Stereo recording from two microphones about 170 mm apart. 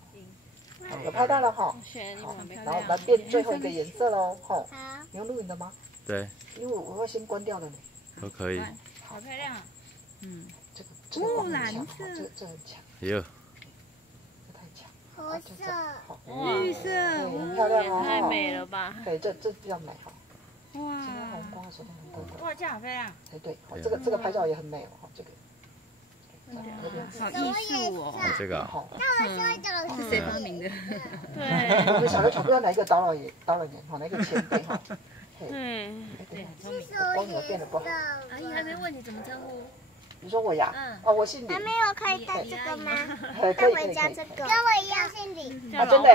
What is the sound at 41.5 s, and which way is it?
Speech, 5° left (ahead or behind).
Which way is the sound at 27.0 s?
85° left.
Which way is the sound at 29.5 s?
50° left (ahead or behind).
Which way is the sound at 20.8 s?
70° left (ahead or behind).